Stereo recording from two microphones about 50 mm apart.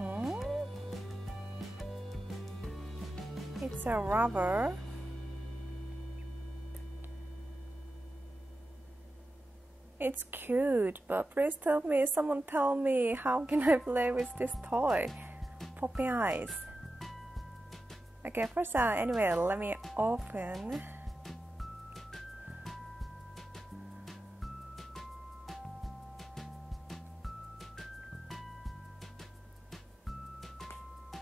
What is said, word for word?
Hmm? It's a rubber. It's cute, but please tell me, someone tell me, how can I play with this toy? Poppy eyes. Okay, first, uh, anyway, let me open.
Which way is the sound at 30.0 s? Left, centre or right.
Centre.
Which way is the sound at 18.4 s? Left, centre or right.
Right.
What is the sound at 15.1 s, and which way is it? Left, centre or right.
Music, right.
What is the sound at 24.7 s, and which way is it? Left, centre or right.
Music, centre.